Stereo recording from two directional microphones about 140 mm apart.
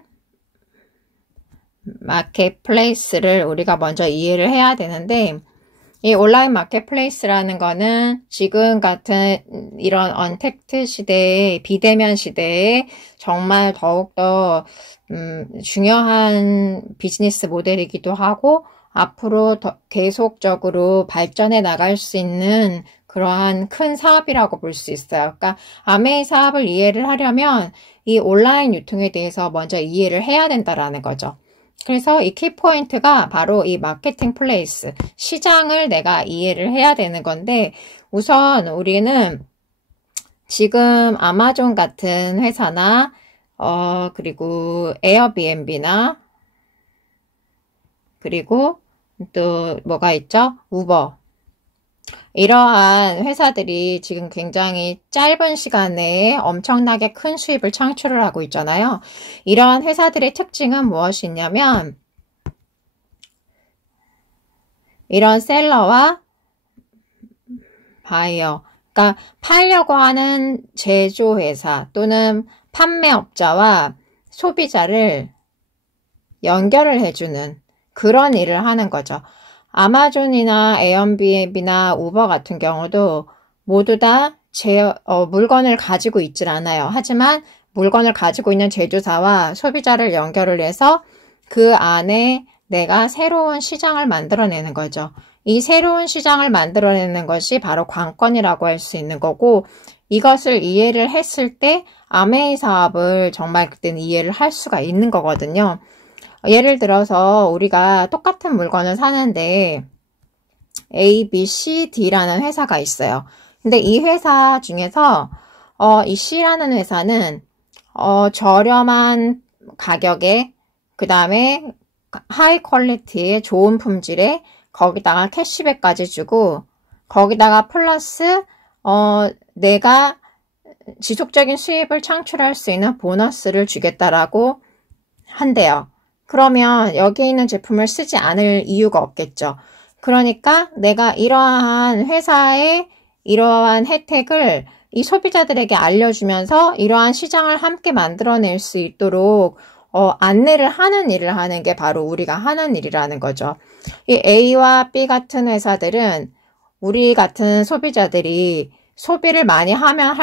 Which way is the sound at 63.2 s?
35° left (ahead or behind).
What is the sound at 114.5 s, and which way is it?
A woman's voice, 25° left (ahead or behind).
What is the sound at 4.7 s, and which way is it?
A woman's voice, 25° left (ahead or behind).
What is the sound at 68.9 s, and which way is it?
Speech, 35° left (ahead or behind).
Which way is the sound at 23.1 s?
35° left (ahead or behind).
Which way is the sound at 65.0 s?
35° left (ahead or behind).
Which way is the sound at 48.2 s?
45° left (ahead or behind).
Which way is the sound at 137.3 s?
25° left (ahead or behind).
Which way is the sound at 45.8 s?
35° left (ahead or behind).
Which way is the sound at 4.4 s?
45° left (ahead or behind).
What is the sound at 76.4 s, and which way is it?
A woman's voice, 30° left (ahead or behind).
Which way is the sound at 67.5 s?
40° left (ahead or behind).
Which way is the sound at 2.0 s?
35° left (ahead or behind).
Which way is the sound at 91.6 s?
30° left (ahead or behind).